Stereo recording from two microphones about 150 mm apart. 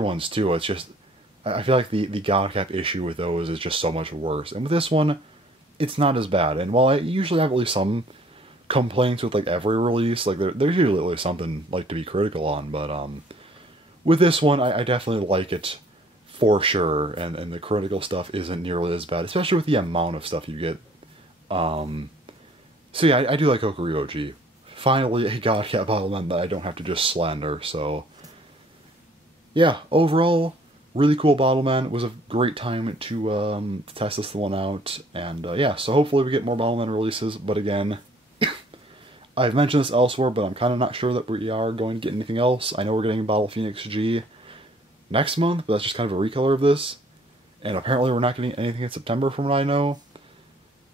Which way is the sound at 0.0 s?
35° right (ahead or behind).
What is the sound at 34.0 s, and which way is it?
Speech, 40° right (ahead or behind).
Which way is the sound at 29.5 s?
35° right (ahead or behind).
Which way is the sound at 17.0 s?
35° right (ahead or behind).